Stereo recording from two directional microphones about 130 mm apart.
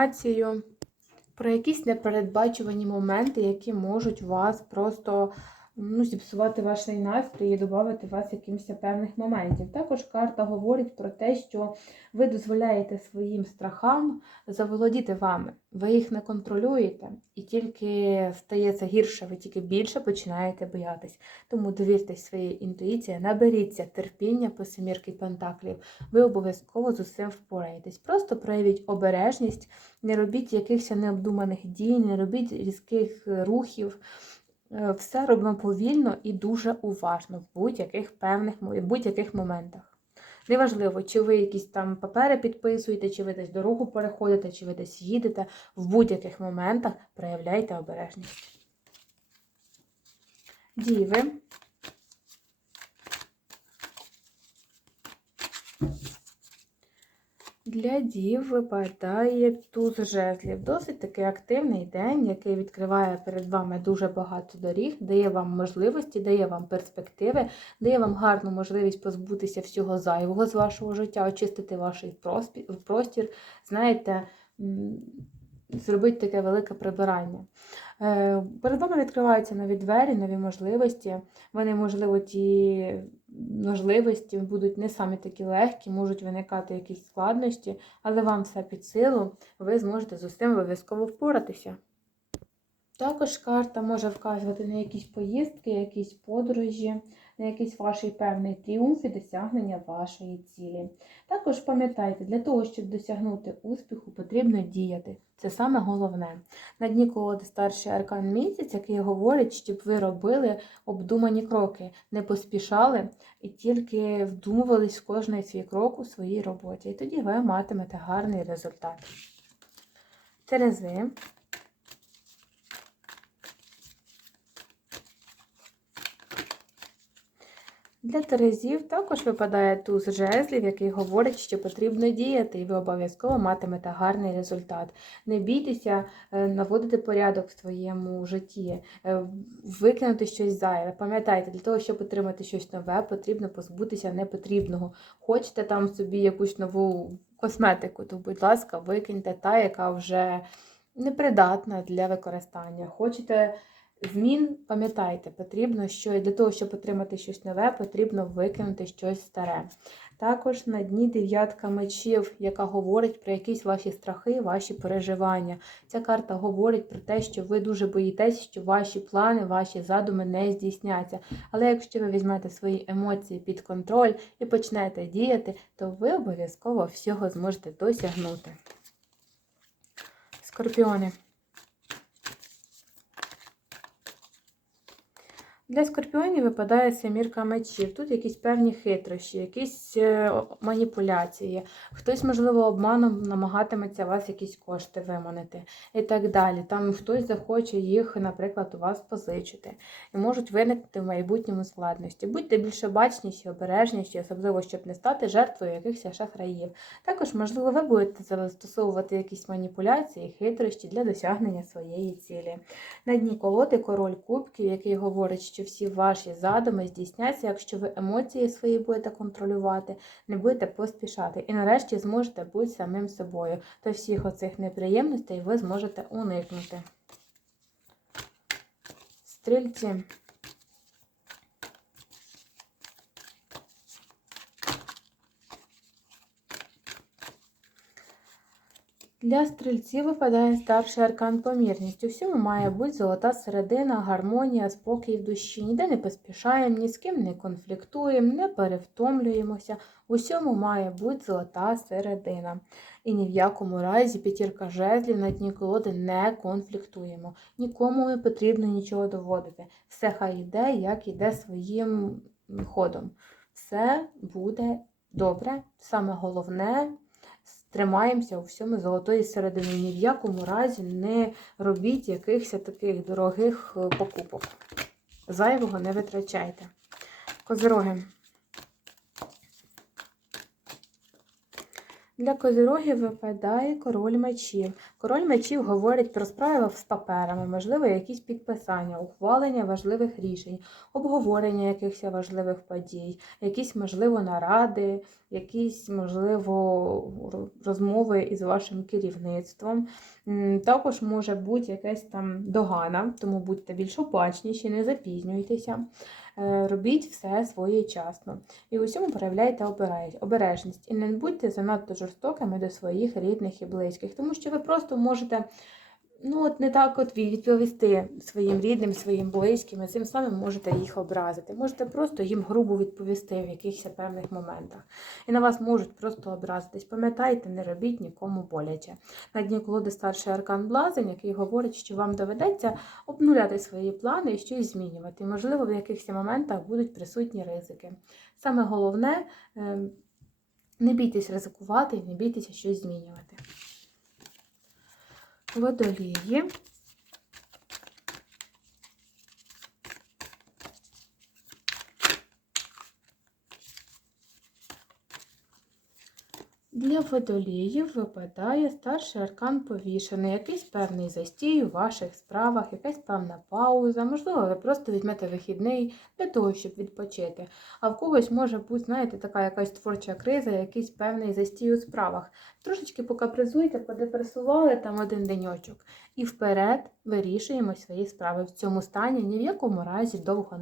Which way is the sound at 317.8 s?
20° right (ahead or behind).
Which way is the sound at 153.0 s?
45° right (ahead or behind).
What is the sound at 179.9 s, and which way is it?
Shuffling cards, 5° right (ahead or behind).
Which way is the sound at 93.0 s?
35° right (ahead or behind).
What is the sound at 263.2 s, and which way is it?
A woman's voice, 20° right (ahead or behind).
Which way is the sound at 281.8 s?
10° right (ahead or behind).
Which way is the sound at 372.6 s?
30° right (ahead or behind).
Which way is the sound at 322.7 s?
45° right (ahead or behind).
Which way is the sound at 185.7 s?
10° right (ahead or behind).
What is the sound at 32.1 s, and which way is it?
Speech, 35° right (ahead or behind).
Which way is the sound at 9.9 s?
50° right (ahead or behind).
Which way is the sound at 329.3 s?
25° right (ahead or behind).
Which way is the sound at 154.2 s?
45° right (ahead or behind).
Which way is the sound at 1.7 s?
15° right (ahead or behind).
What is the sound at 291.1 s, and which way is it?
Speech, 40° right (ahead or behind).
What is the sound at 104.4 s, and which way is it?
Speech, 30° right (ahead or behind).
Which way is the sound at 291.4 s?
30° right (ahead or behind).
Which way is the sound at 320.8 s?
25° left (ahead or behind).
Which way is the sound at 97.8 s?
50° right (ahead or behind).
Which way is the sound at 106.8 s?
20° right (ahead or behind).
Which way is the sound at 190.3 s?
20° right (ahead or behind).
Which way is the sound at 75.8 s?
50° right (ahead or behind).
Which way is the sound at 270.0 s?
25° right (ahead or behind).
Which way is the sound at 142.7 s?
35° right (ahead or behind).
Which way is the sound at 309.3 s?
30° right (ahead or behind).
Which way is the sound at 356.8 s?
30° right (ahead or behind).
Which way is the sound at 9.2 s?
35° right (ahead or behind).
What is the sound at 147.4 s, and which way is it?
Speech, 20° right (ahead or behind).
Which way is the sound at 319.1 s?
45° right (ahead or behind).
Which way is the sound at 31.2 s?
15° right (ahead or behind).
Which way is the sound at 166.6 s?
30° right (ahead or behind).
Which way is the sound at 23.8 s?
20° right (ahead or behind).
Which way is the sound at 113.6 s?
25° right (ahead or behind).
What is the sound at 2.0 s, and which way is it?
Speech, 30° right (ahead or behind).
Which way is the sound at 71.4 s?
35° right (ahead or behind).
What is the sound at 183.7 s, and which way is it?
Crushing, 15° right (ahead or behind).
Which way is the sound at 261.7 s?
35° right (ahead or behind).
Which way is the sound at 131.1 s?
30° right (ahead or behind).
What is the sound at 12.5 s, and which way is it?
Speech, 50° right (ahead or behind).